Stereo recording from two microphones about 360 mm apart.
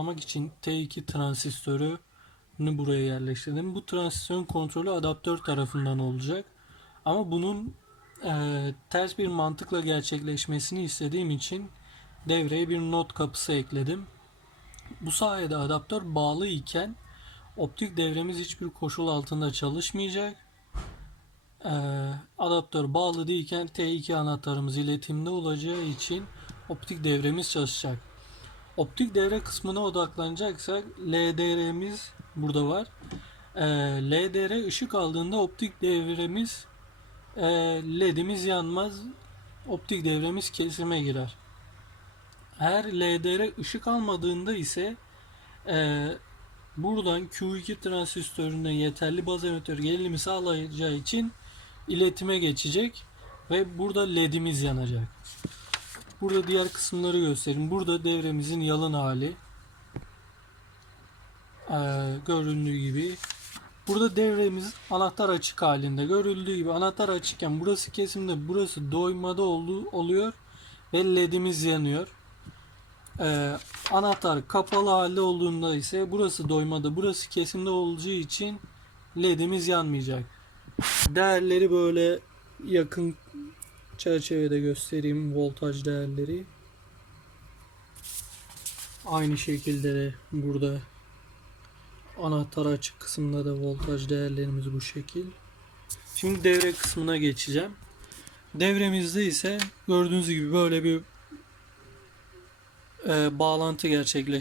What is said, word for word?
sağlamak için T iki transistörünü buraya yerleştirdim. Bu transistörün kontrolü adaptör tarafından olacak. Ama bunun e, ters bir mantıkla gerçekleşmesini istediğim için devreye bir not kapısı ekledim. Bu sayede adaptör bağlı iken optik devremiz hiçbir koşul altında çalışmayacak. E, adaptör bağlı değilken T iki anahtarımız iletimde olacağı için optik devremiz çalışacak. Optik devre kısmına odaklanacaksak L D R'miz burada var. E, L D R ışık aldığında optik devremiz e, L E D'imiz yanmaz. Optik devremiz kesime girer. Eğer L D R ışık almadığında ise e, buradan Q iki transistörüne yeterli baz emittör gerilimi sağlayacağı için iletime geçecek ve burada L E D'imiz yanacak. Burada diğer kısımları göstereyim. Burada devremizin yalın hali. Ee, görüldüğü gibi. Burada devremiz anahtar açık halinde. Görüldüğü gibi anahtar açıkken burası kesimde, burası doymada olduğu oluyor ve L E D'imiz yanıyor. Ee, anahtar kapalı halde olduğunda ise burası doymada, burası kesimde olacağı için L E D'imiz yanmayacak. Değerleri böyle yakın çerçevede göstereyim, voltaj değerleri. Aynı şekilde de burada anahtar açık kısmında da voltaj değerlerimiz bu şekil. Şimdi devre kısmına geçeceğim. Devremizde ise gördüğünüz gibi böyle bir e, bağlantı gerçekleşti.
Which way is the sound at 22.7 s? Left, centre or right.
Centre.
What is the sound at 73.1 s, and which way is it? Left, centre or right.
Speech, centre.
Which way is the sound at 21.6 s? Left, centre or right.
Centre.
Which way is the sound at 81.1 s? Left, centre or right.
Centre.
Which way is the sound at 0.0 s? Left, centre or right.
Centre.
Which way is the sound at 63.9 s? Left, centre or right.
Centre.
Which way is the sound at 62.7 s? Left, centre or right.
Centre.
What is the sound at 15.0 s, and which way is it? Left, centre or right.
Speech, centre.